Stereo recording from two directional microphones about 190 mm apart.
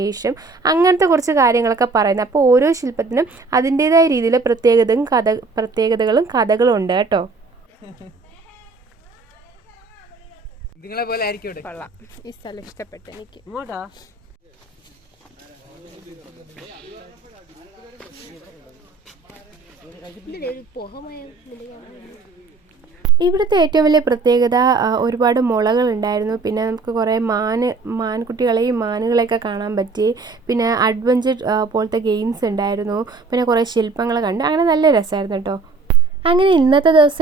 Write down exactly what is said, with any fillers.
ദേഷ്യം, അങ്ങനത്തെ കുറച്ച് കാര്യങ്ങളൊക്കെ പറയുന്നത്. അപ്പോൾ ഓരോ ശില്പത്തിനും അതിൻ്റേതായ രീതിയിൽ പ്രത്യേകതയും കഥ പ്രത്യേകതകളും കഥകളും ഉണ്ട് കേട്ടോ. നിങ്ങളെ പോലെ ആയിരിക്കും. കൊള്ളാം, ഈ സ്ഥലം ഇഷ്ടപ്പെട്ടു എനിക്ക്. ഇവിടുത്തെ ഏറ്റവും വലിയ പ്രത്യേകത ഒരുപാട് മുളകളുണ്ടായിരുന്നു. പിന്നെ നമുക്ക് കുറേ മാന് മാൻകുട്ടികളെയും മാനുകളെയൊക്കെ കാണാൻ പറ്റി. പിന്നെ അഡ്വഞ്ചർ പോലത്തെ ഗെയിംസ് ഉണ്ടായിരുന്നു. പിന്നെ കുറേ ശില്പങ്ങൾ കണ്ട് അങ്ങനെ നല്ല രസമായിരുന്നു കേട്ടോ. അങ്ങനെ ഇന്നത്തെ ദിവസം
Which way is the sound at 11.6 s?
10° left (ahead or behind).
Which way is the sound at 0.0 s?
20° right (ahead or behind).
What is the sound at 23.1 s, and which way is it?
Speech, 25° right (ahead or behind).